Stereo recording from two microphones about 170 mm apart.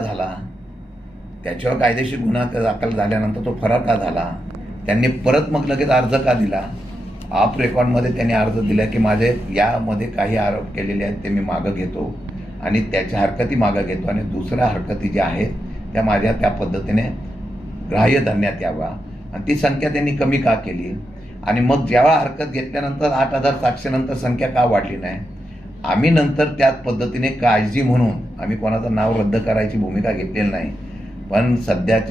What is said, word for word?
झाला, त्याच्यावर कायदेशीर गुन्हा दाखल झाल्यानंतर तो फरार का झाला, त्यांनी परत मग लगेच अर्ज का दिला, ऑफ रेकॉर्डमध्ये त्यांनी अर्ज दिला की माझे यामध्ये काही आरोप केलेले आहेत ते मी मागं घेतो आणि त्याच्या हरकती मागं घेतो आणि दुसऱ्या हरकती ज्या आहेत त्या माझ्या त्या पद्धतीने ग्राह्य धरण्यात यावा, आणि ती संख्या त्यांनी कमी का केली, आणि मग जेव्हा हरकत घेतल्यानंतर आठ हजार सातशेनंतर संख्या का वाढली नाही. आम्ही नंतर त्याच पद्धतीने काळजी म्हणून आम्ही कोणाचं नाव रद्द करायची भूमिका घेतलेली नाही, पण सध्याच्या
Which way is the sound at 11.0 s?
Centre (ahead or behind).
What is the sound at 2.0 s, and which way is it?
Speech, 30° right (ahead or behind).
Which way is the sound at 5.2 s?
5° right (ahead or behind).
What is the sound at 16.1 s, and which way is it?
A man's voice, 5° left (ahead or behind).